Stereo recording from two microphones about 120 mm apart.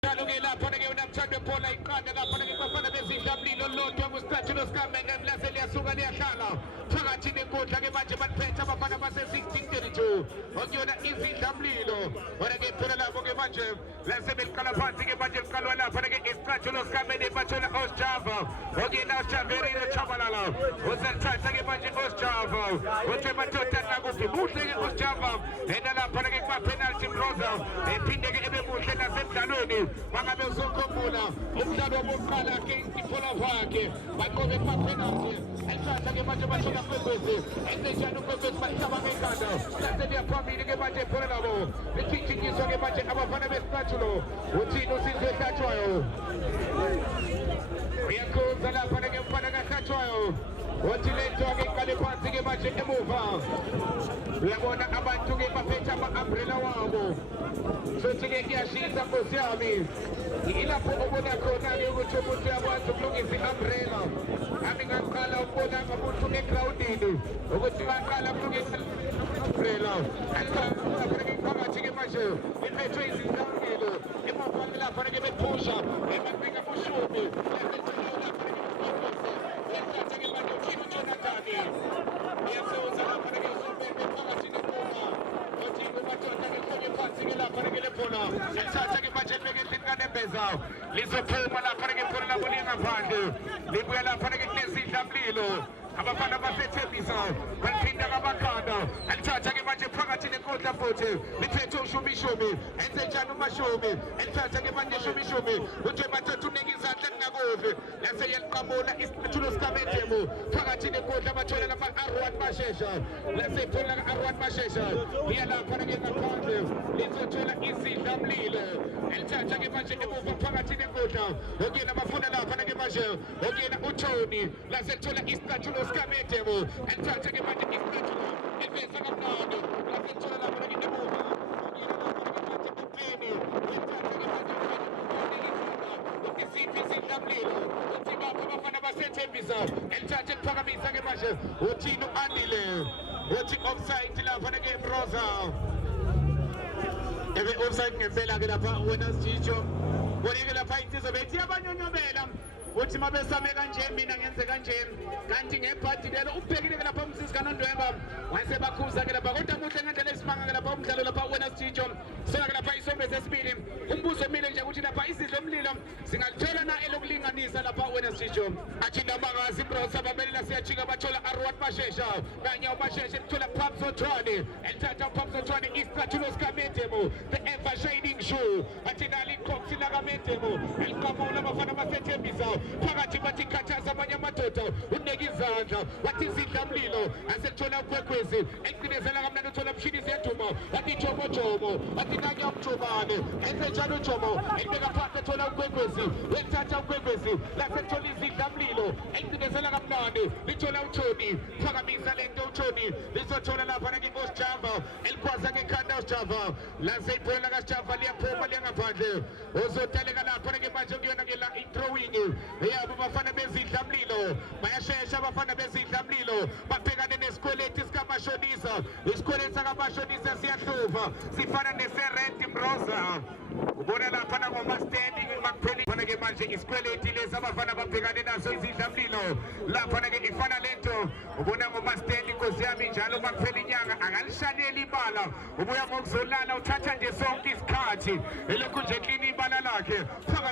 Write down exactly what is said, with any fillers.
Nalungela pone una mchande pola ikanda la pone kwa fana bezi dabli lolote mustachi no skamenga mlase ya suga ya shala tanga chini kota ke baje ban peta bafana base sixteen thirty-two ongiona easy dabli lo ora ke pula la boke baje lase bel kala party ke baje kala la pone ke mustachi no skamenga bachola osjava ongiona osjava re chabalala osan tata ke baje osjava oche batota na gupi muhle ke osjava enda la pone ke kwa penalty rosa e pinde ke ebe muhle na semdaloni wangabe uzokombula umdlalo wokuqala ke ipola wakhe bakobe kwa penalty elithatha ke manje bashola kwebezi enzenjani ukwebezi bahlaba ngekanda laselia phambili ke manje phola labo lithikinyiswa ke manje abafana besipathulo uthini usizwe ehlatshwayo uyakhuza lapha ke mfana kahlatshwayo uthi lento ke iqale phansi ke manje emuva uyabona abantu ke baphetha ama-umbrella wabo sothi ke kuyashisa nkosi yami ilapho ubona khona-ke ukuthi umuntu uyakwazi ukulungisa i-umbrella ami ngaqala ukubona ngamuntu egrawundini ukuthi baqala ukulungisa i-umbrella phakathi ke manje iphethwe izindawo emuva lapha ke bephusha emabheka bushumi lizophuma lapha ke khona labo lingaphandle libuya lapha ke kunesidla mlilo abafana basethembisa baliphinda kabakhanda alithatha ke manje phakathi nenkundla futhi lithethe ushumishumi enze njani umashumi elithatha ke manje ushumishumi uthi bathatha unike izandla kunakudle lase yaliqamula isithulo sikamedemo phakathi nenkundla bathola lama arwan bashesha lase thola ka arwan bashesha liya lapha ke ngaphandle lizothola izindla mlilo elithatha ke manje emuva phakathi nenkundla okuyena bafuna lapha ke manje okuyena uThoni lase thola isithulo sikamedemo elithatha ke manje isithulo eveza kamnandi lase thola lapha ke emuva okuyena lapha ke manje uPheni elithatha ke manje isidlamlilo uthi bapha abafana basethembisa elithatha kuphakamisa ke manje uthini u-andile uthi offside lapha ke Mroza ebe offside ngempela ke lapha wena sijitsho bonike lapha insizwa bethi yabanyonyobela uthi mabesame kanje mina ngenze kanje kanti ngebhadi lelo ubhekile ke lapha umsisi kaNondwemba wase bakhuza ke lapha kodwa muhle ngendlela esimanga ke lapha umdlalo lapha wena sijitsho sona ke lapha isombe sesibili umbuzo omile nje ukuthi lapha izidlo omlilo singalithola na elokulinganisa lapha wena sijitsho athinda bangazi Mroza babelela siyachika bathola Arwat Bashesha kanye uBashesha lithola Phamso Thwane elithatha uPhamso Thwane isithulo sikamedemo the ever shining shoe athina likhoksi la kaMedemo eliqamula abafana basethembisa phakathi bathi khathaza abanye amadoda uneke izandla wathi izidla mlilo aselithola ukhwekhwezi eliqinezela kamnandi uthola umshini siyaduma wathi jomo jomo wathi nanya umjomane enze njalo ujomo elibeka phansi ethola ukhwekhwezi elithatha ukhwekhwezi laselithola izidla mlilo eliqinezela kamnandi lithola uThoni phakamisa lento uThoni lizothola lapha ke Osjava elikhwaza ngekhanda Osjava laseyibhola kaSjava liyaphuma liyangaphandle uzotaleka lapha ke manje kuyona ke la throwing yabo bafana bezidla mlilo bayashesha abafana bezidla mlilo babhekane nesikweleti sikamashonisa isikweleti sakamashonisa siyahluva sifana neserent Mroza ubona lapha na ngoma standing makupheli fana ke manje isikweleti lesi abafana babhekane naso izidla mlilo lapha ke ifana lento ubona ngoma standing inkosi yami njalo makupheli inyanga akalishaneli ibala ubuya ngokuzolala uthatha nje sonke isikhathi elokhu nje klini ibala lakhe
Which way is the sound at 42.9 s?
40° left (ahead or behind).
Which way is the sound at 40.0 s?
50° left (ahead or behind).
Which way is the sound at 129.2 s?
45° left (ahead or behind).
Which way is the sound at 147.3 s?
30° left (ahead or behind).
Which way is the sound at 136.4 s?
45° left (ahead or behind).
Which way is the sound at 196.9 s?
35° left (ahead or behind).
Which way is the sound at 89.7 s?
25° left (ahead or behind).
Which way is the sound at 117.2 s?
40° left (ahead or behind).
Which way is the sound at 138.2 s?
50° left (ahead or behind).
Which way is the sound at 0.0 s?
50° left (ahead or behind).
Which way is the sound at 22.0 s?
15° left (ahead or behind).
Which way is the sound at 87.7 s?
45° left (ahead or behind).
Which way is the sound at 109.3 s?
35° left (ahead or behind).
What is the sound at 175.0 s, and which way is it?
A man's voice, 45° left (ahead or behind).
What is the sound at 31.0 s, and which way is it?
Speech, 40° left (ahead or behind).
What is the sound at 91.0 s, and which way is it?
A man's voice, 10° left (ahead or behind).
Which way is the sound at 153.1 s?
35° left (ahead or behind).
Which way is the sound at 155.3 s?
35° left (ahead or behind).